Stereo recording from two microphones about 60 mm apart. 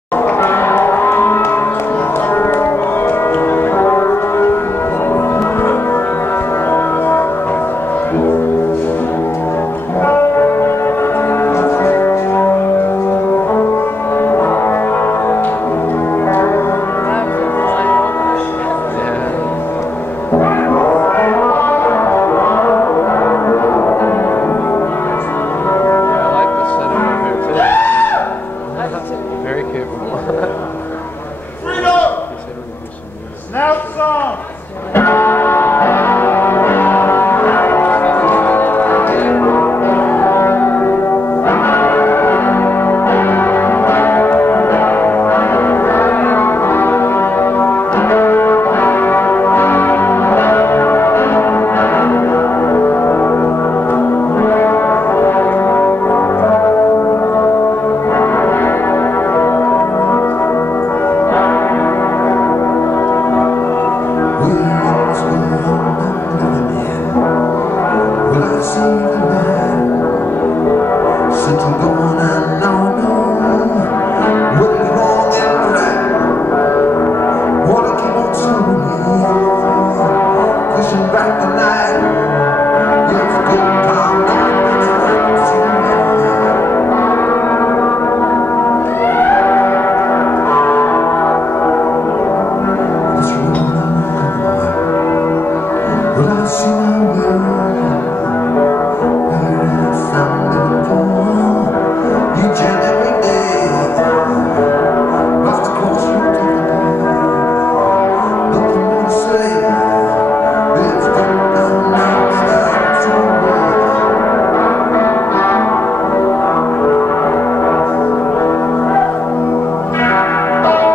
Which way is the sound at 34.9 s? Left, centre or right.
Left.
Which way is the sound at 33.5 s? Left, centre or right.
Left.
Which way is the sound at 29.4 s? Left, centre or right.
Left.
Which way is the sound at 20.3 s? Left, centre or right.
Left.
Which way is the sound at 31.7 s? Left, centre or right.
Left.